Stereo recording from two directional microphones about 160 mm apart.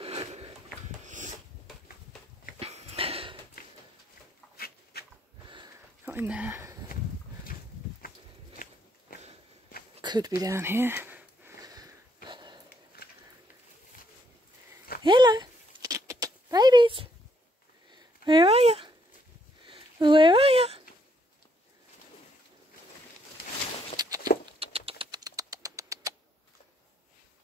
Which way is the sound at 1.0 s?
50° right (ahead or behind).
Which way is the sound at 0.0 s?
40° right (ahead or behind).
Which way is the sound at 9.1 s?
70° left (ahead or behind).